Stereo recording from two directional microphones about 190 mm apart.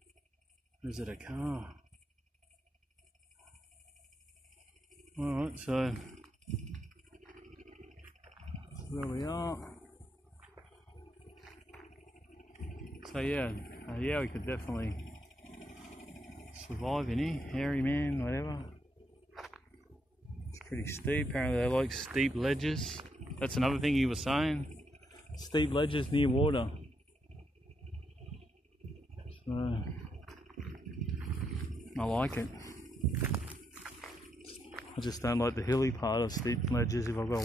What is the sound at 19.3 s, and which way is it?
Roaring cats, centre (ahead or behind).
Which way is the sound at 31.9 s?
5° left (ahead or behind).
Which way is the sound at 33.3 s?
5° right (ahead or behind).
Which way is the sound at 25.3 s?
25° left (ahead or behind).